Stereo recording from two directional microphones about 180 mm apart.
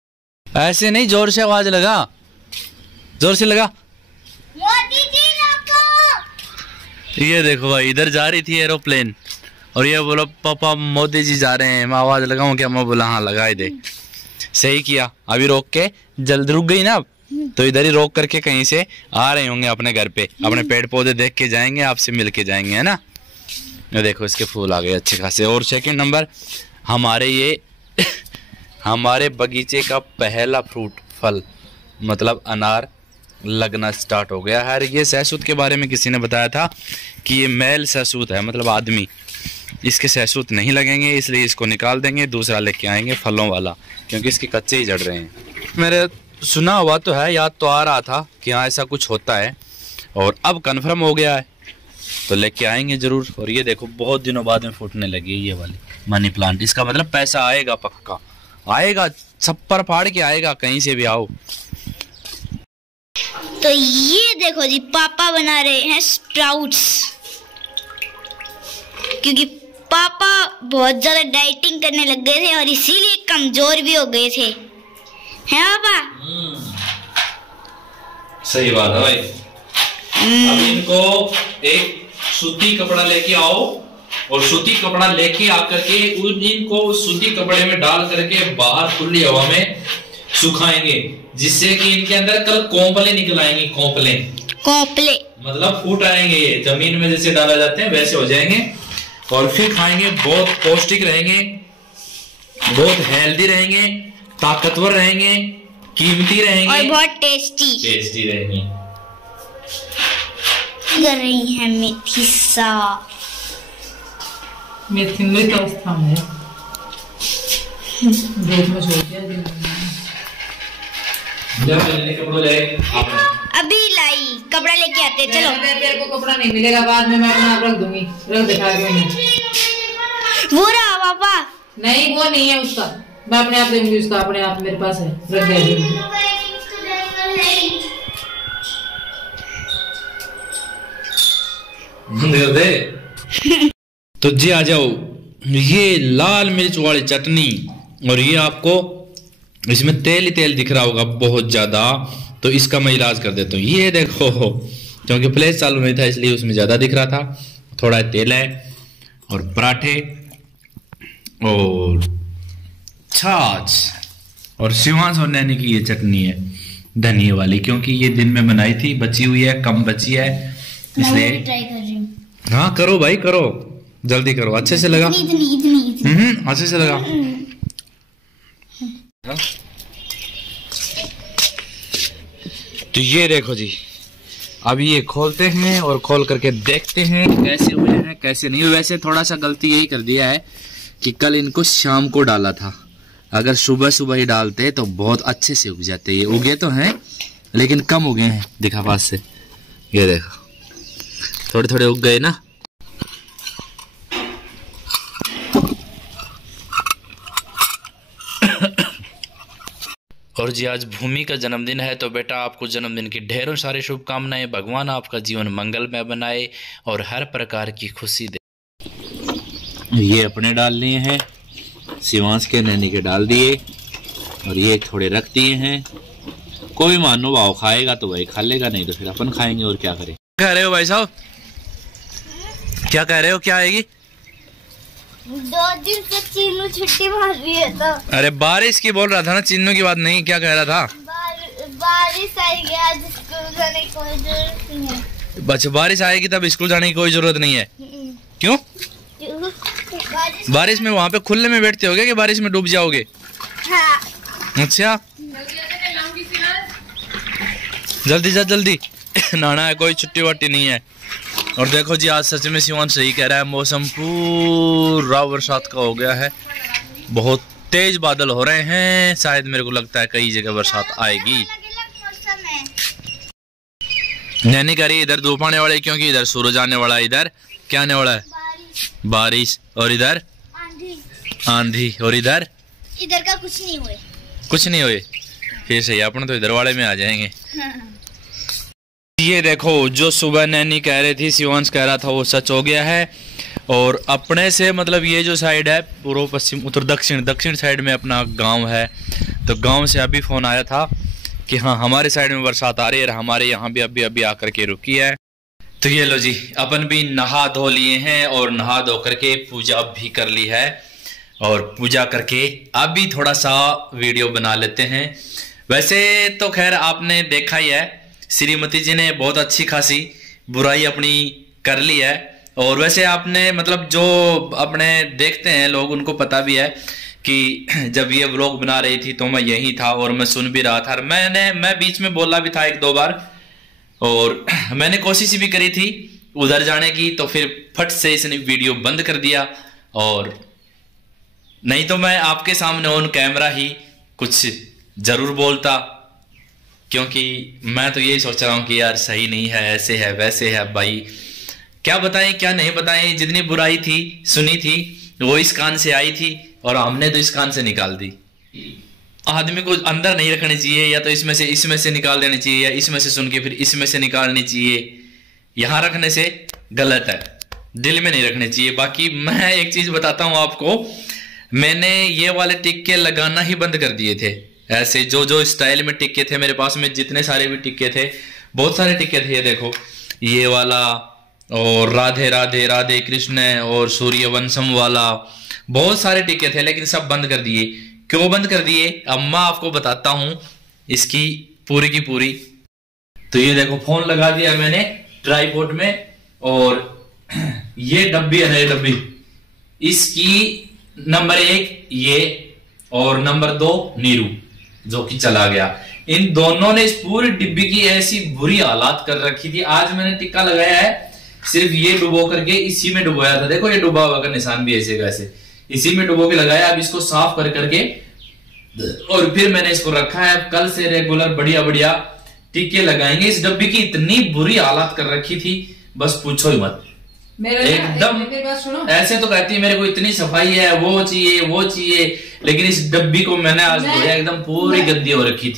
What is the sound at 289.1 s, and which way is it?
Speech, centre (ahead or behind).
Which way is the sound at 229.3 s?
10° right (ahead or behind).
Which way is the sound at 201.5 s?
5° right (ahead or behind).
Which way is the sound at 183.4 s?
5° right (ahead or behind).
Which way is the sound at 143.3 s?
Centre (ahead or behind).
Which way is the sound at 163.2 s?
5° left (ahead or behind).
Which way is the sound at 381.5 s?
5° left (ahead or behind).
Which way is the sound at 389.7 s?
Centre (ahead or behind).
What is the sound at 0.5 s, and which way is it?
Speech, 5° left (ahead or behind).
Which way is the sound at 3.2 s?
15° left (ahead or behind).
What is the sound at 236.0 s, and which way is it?
Speech, centre (ahead or behind).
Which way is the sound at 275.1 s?
10° left (ahead or behind).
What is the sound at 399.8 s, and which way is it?
A man's voice, centre (ahead or behind).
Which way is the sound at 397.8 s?
Centre (ahead or behind).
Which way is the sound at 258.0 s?
5° left (ahead or behind).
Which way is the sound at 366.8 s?
5° left (ahead or behind).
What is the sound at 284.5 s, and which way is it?
Speech, centre (ahead or behind).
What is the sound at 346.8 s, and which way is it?
Speech, 5° left (ahead or behind).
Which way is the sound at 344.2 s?
Centre (ahead or behind).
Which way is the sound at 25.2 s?
25° left (ahead or behind).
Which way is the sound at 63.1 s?
5° left (ahead or behind).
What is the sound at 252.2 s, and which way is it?
Speech, 5° left (ahead or behind).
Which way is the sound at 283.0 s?
45° left (ahead or behind).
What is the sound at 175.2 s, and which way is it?
A child's voice, 30° right (ahead or behind).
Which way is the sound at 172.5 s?
15° left (ahead or behind).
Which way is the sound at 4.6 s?
35° left (ahead or behind).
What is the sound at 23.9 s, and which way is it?
Speech, 5° left (ahead or behind).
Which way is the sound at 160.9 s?
5° left (ahead or behind).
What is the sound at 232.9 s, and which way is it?
Speech, 10° left (ahead or behind).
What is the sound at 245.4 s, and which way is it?
Speech, 5° left (ahead or behind).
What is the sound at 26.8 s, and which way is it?
Speech, 10° left (ahead or behind).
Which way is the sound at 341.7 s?
Centre (ahead or behind).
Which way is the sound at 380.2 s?
10° right (ahead or behind).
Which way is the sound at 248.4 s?
5° left (ahead or behind).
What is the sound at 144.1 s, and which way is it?
A man's voice, 5° left (ahead or behind).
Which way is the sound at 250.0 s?
Centre (ahead or behind).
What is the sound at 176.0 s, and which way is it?
A man's voice, 15° left (ahead or behind).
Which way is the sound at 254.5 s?
5° left (ahead or behind).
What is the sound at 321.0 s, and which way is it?
Speech, 5° left (ahead or behind).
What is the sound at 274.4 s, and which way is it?
Speech, 5° left (ahead or behind).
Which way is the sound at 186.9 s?
15° left (ahead or behind).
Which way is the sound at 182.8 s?
5° left (ahead or behind).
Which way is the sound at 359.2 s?
5° left (ahead or behind).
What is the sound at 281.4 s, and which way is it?
Speech, centre (ahead or behind).